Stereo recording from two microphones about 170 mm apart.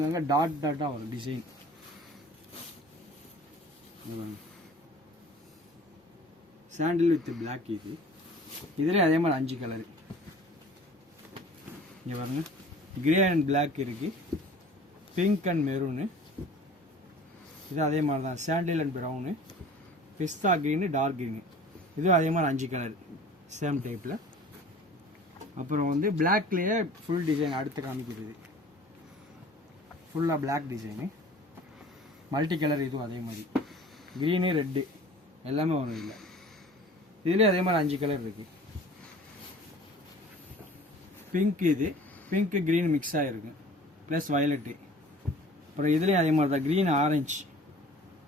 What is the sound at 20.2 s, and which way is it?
Speech, 45° right (ahead or behind).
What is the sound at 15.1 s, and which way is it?
Speech, 45° right (ahead or behind).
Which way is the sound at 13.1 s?
45° right (ahead or behind).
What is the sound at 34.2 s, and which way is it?
Speech, 30° right (ahead or behind).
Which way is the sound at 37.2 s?
35° right (ahead or behind).